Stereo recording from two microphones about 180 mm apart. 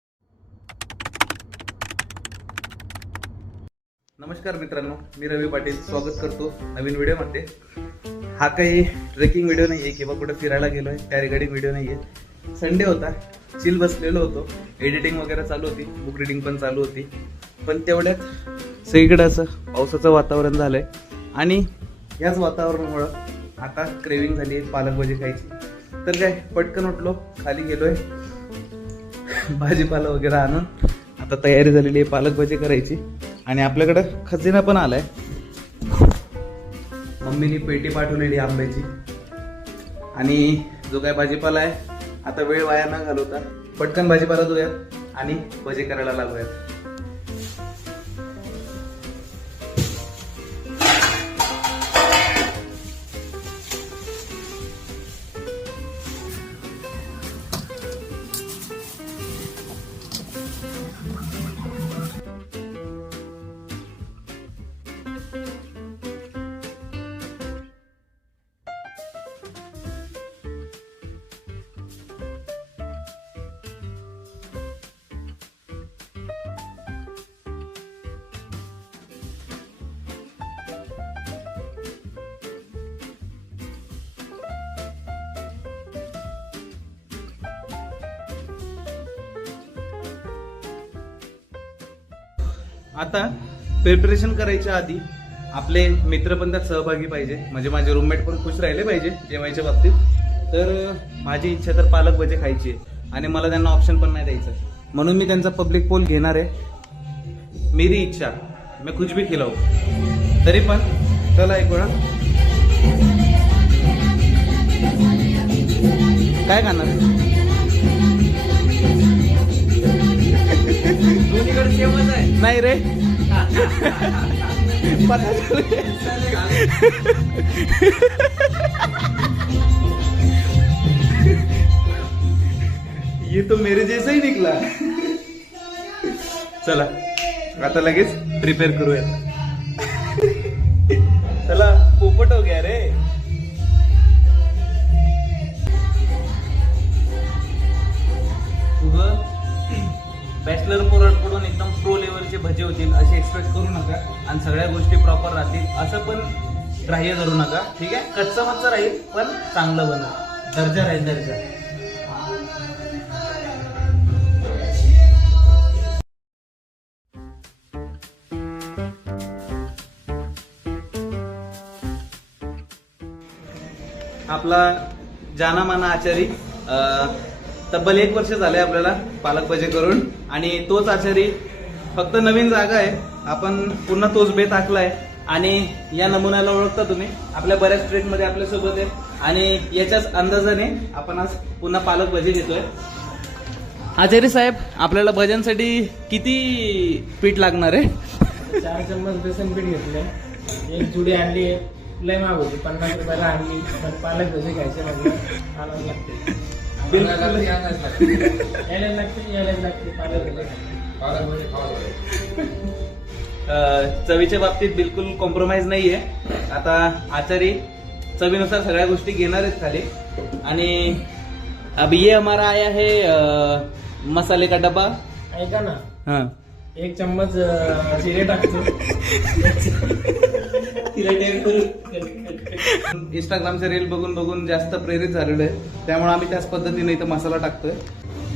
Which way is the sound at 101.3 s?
Centre (ahead or behind).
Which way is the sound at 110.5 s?
Centre (ahead or behind).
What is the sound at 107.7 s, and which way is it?
A man's voice, 5° left (ahead or behind).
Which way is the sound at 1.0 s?
Centre (ahead or behind).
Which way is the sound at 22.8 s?
Centre (ahead or behind).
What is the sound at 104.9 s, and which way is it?
A man's voice, 20° right (ahead or behind).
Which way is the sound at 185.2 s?
10° right (ahead or behind).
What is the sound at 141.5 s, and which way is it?
Music, 20° right (ahead or behind).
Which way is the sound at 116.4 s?
20° right (ahead or behind).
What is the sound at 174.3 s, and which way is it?
Speech, 10° right (ahead or behind).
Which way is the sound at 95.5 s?
Centre (ahead or behind).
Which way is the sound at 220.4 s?
30° right (ahead or behind).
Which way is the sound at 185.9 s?
20° right (ahead or behind).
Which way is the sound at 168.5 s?
5° left (ahead or behind).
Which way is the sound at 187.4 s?
15° right (ahead or behind).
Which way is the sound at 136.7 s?
5° left (ahead or behind).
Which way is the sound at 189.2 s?
25° right (ahead or behind).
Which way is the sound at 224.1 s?
30° right (ahead or behind).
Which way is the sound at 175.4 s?
Centre (ahead or behind).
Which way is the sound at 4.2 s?
15° right (ahead or behind).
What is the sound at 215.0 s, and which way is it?
Speech, 5° right (ahead or behind).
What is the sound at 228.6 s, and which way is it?
Speech, 45° right (ahead or behind).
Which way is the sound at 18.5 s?
Centre (ahead or behind).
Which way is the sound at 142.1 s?
5° right (ahead or behind).